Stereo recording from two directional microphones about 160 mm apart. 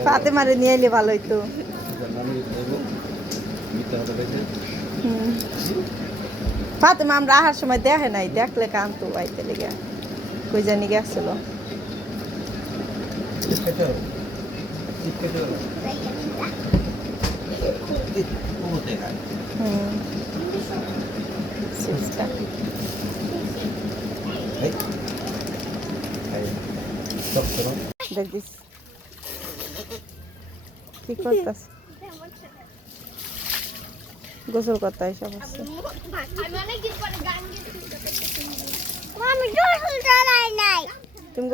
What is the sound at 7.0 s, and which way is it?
A woman's voice, 20° right (ahead or behind).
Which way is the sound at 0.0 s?
20° right (ahead or behind).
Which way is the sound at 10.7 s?
20° right (ahead or behind).